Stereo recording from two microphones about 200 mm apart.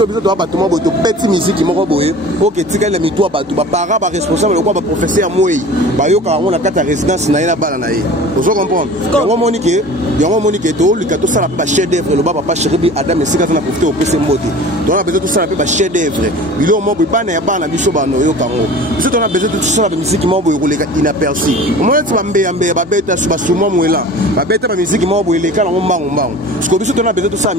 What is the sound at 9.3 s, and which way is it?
Speech, 35° right (ahead or behind).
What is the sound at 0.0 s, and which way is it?
A man's voice, 20° right (ahead or behind).